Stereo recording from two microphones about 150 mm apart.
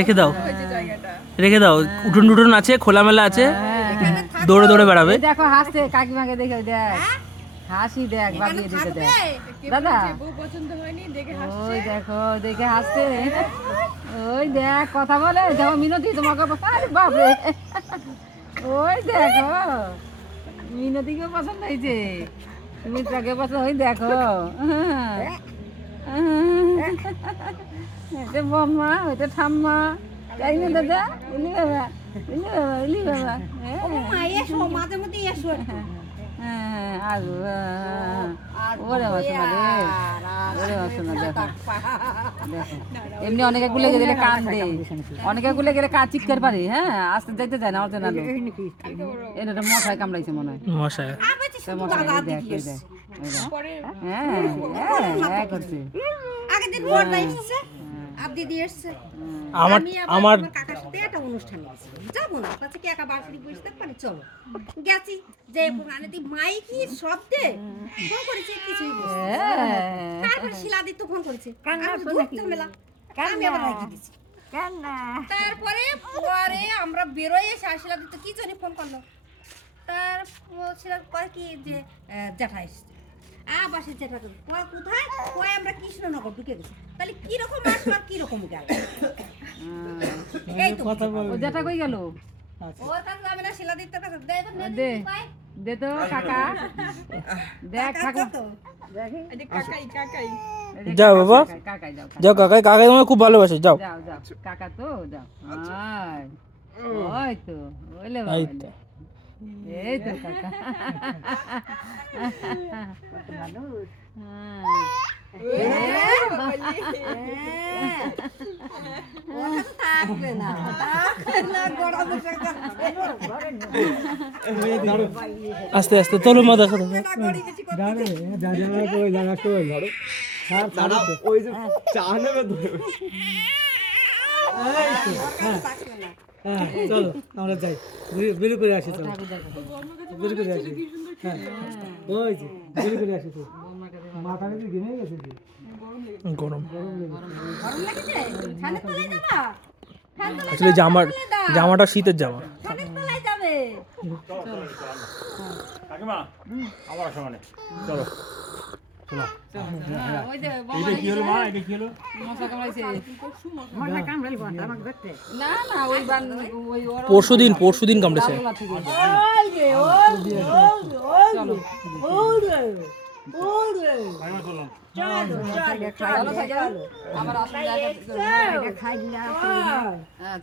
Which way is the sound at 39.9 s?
65° right (ahead or behind).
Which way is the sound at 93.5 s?
65° right (ahead or behind).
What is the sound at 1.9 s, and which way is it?
Speech, 15° right (ahead or behind).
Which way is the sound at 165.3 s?
35° right (ahead or behind).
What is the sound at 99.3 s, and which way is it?
A woman's voice, 65° right (ahead or behind).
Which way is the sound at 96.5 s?
90° right.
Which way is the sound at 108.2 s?
30° right (ahead or behind).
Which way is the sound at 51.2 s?
65° right (ahead or behind).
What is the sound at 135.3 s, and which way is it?
Speech, 50° right (ahead or behind).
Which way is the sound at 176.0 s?
20° right (ahead or behind).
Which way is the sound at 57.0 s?
75° right (ahead or behind).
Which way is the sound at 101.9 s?
25° right (ahead or behind).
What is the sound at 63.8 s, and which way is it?
A woman's voice, 90° right.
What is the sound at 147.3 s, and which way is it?
Speech, 25° right (ahead or behind).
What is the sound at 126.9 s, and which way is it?
Speech, 55° right (ahead or behind).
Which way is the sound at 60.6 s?
80° right.